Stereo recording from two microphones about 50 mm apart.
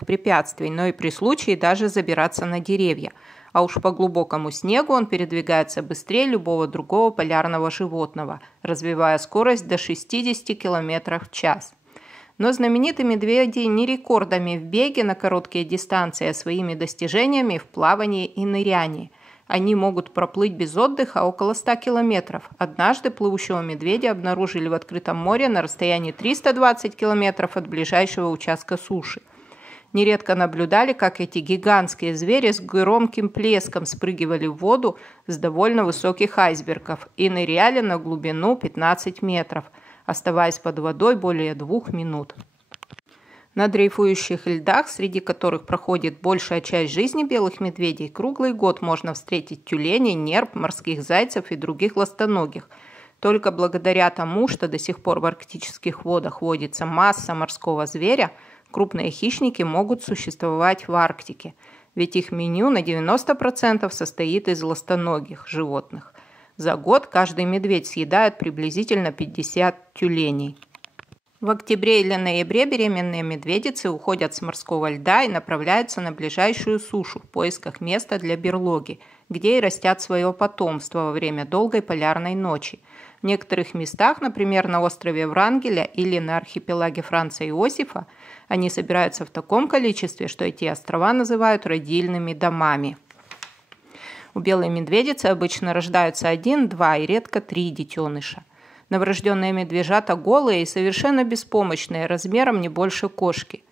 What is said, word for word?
препятствий, но и при случае даже забираться на деревья. А уж по глубокому снегу он передвигается быстрее любого другого полярного животного, развивая скорость до шестидесяти километров в час. Но знаменитые медведи не рекордами в беге на короткие дистанции, а своими достижениями в плавании и нырянии. Они могут проплыть без отдыха около ста километров. Однажды плывущего медведя обнаружили в открытом море на расстоянии триста двадцать километров от ближайшего участка суши. Нередко наблюдали, как эти гигантские звери с громким плеском спрыгивали в воду с довольно высоких айсбергов и ныряли на глубину пятнадцать метров, оставаясь под водой более двух минут. На дрейфующих льдах, среди которых проходит большая часть жизни белых медведей, круглый год можно встретить тюленей, нерп, морских зайцев и других ластоногих. Только благодаря тому, что до сих пор в арктических водах водится масса морского зверя, крупные хищники могут существовать в Арктике, ведь их меню на девяносто процентов состоит из ластоногих животных. За год каждый медведь съедает приблизительно пятьдесят тюленей. В октябре или ноябре беременные медведицы уходят с морского льда и направляются на ближайшую сушу в поисках места для берлоги, где и растят свое потомство во время долгой полярной ночи. В некоторых местах, например, на острове Врангеля или на архипелаге Франца Иосифа, они собираются в таком количестве, что эти острова называют родильными домами. У белой медведицы обычно рождаются один, два и редко три детеныша. Новорожденные медвежата голые и совершенно беспомощные, размером не больше кошки.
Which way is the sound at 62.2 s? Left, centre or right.
Left.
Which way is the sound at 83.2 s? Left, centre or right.
Centre.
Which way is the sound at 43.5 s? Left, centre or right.
Centre.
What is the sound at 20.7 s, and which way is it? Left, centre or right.
Speech, centre.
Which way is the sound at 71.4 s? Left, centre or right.
Centre.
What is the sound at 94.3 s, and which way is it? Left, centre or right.
Speech, centre.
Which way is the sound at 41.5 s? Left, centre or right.
Left.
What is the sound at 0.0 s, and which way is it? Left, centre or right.
Speech, centre.